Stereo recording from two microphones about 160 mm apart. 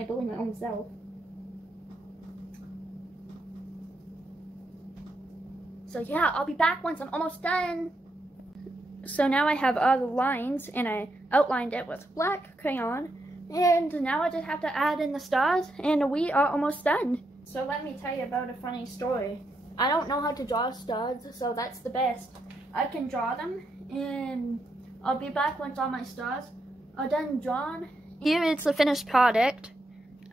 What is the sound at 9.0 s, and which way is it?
A woman's voice, 10° left (ahead or behind).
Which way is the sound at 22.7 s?
5° left (ahead or behind).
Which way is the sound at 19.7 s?
25° left (ahead or behind).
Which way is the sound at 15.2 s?
Centre (ahead or behind).